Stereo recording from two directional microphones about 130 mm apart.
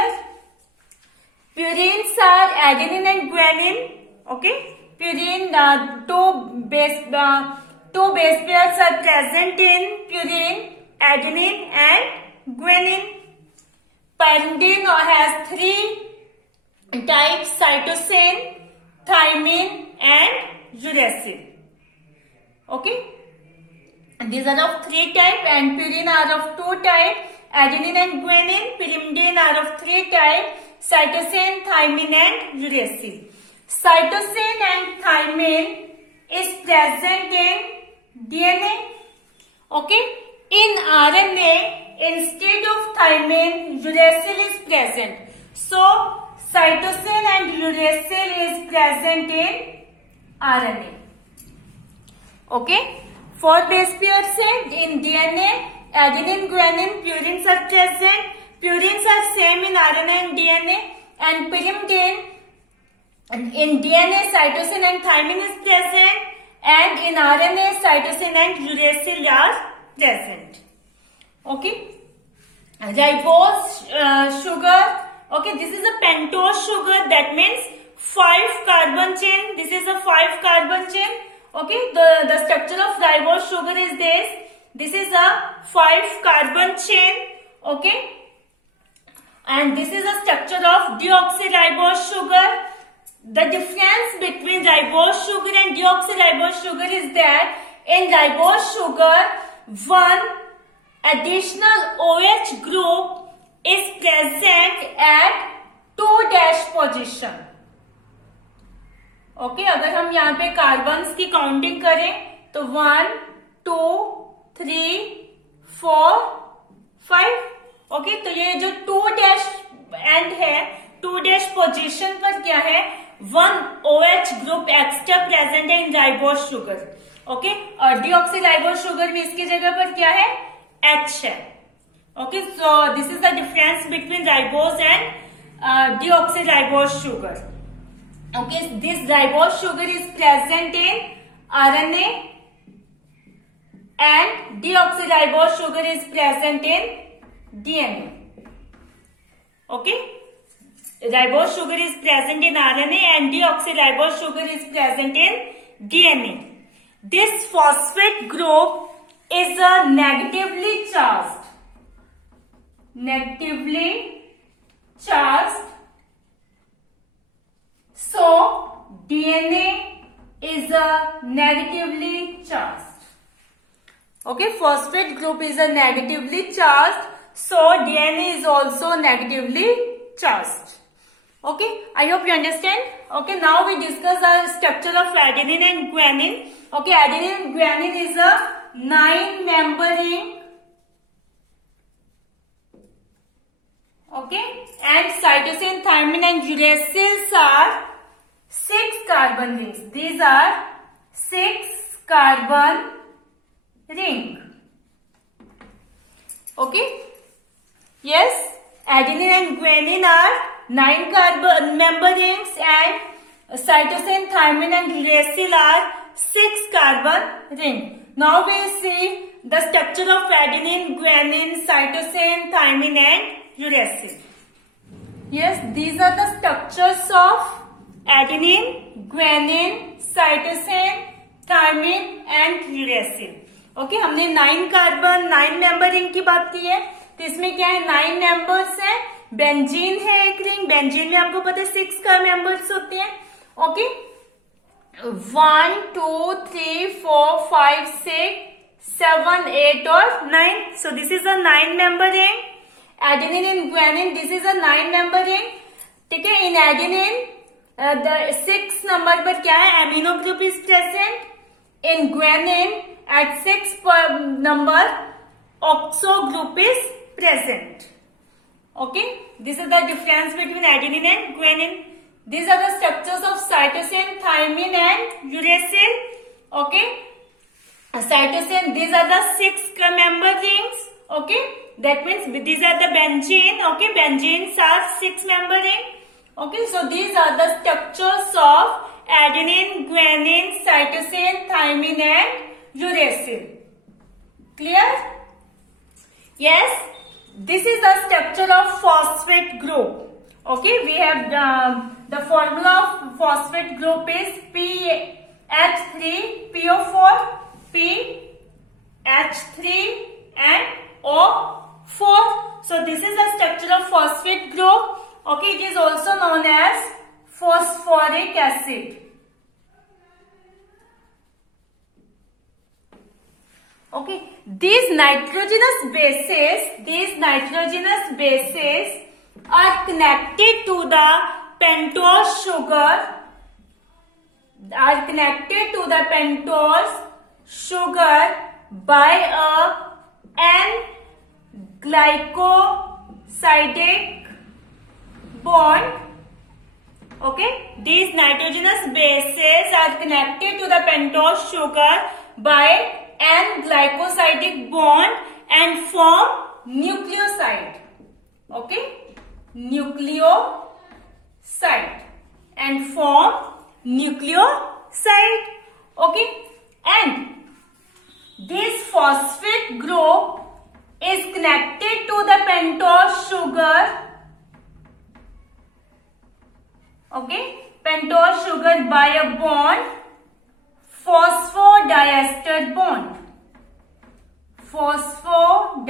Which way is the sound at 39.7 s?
45° left (ahead or behind).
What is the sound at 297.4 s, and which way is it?
A woman's voice, 30° right (ahead or behind).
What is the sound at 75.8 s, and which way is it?
A woman's voice, 55° right (ahead or behind).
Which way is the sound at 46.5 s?
25° left (ahead or behind).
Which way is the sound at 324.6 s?
5° left (ahead or behind).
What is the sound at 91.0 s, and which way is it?
A woman's voice, 50° right (ahead or behind).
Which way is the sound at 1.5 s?
25° right (ahead or behind).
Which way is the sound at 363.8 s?
40° right (ahead or behind).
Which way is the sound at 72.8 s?
40° right (ahead or behind).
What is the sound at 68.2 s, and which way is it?
A woman's voice, 40° right (ahead or behind).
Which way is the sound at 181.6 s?
25° left (ahead or behind).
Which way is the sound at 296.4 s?
50° right (ahead or behind).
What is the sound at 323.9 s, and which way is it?
A woman's voice, 20° left (ahead or behind).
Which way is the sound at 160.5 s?
20° right (ahead or behind).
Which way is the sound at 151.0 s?
55° right (ahead or behind).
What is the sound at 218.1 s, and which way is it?
A woman's voice, 30° right (ahead or behind).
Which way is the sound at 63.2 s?
35° right (ahead or behind).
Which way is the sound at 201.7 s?
15° left (ahead or behind).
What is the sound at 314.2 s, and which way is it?
A woman's voice, 50° left (ahead or behind).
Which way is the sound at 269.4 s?
50° right (ahead or behind).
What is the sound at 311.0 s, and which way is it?
Speech, 40° left (ahead or behind).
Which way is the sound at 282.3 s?
55° right (ahead or behind).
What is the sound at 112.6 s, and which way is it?
A woman's voice, 35° right (ahead or behind).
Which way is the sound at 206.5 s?
35° left (ahead or behind).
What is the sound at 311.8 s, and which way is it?
Female singing, 45° left (ahead or behind).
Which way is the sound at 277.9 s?
50° right (ahead or behind).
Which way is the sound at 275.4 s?
55° right (ahead or behind).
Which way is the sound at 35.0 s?
15° left (ahead or behind).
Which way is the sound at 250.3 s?
15° right (ahead or behind).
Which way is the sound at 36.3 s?
20° left (ahead or behind).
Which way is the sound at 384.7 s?
10° right (ahead or behind).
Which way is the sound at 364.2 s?
25° right (ahead or behind).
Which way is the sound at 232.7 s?
50° right (ahead or behind).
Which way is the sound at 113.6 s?
35° right (ahead or behind).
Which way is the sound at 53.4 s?
20° right (ahead or behind).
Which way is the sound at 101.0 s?
40° right (ahead or behind).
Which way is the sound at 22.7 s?
40° right (ahead or behind).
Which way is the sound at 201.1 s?
20° left (ahead or behind).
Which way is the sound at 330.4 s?
40° right (ahead or behind).